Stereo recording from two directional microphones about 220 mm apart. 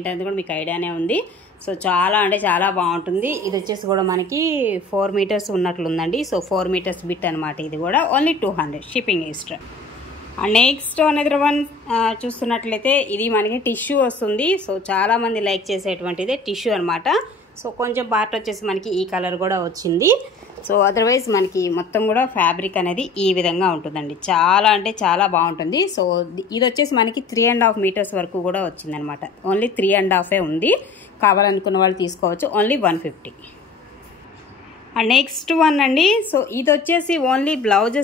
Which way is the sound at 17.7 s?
10° right (ahead or behind).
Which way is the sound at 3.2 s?
10° right (ahead or behind).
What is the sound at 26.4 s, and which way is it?
A woman's voice, 20° left (ahead or behind).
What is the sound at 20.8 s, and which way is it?
A woman's voice, 15° left (ahead or behind).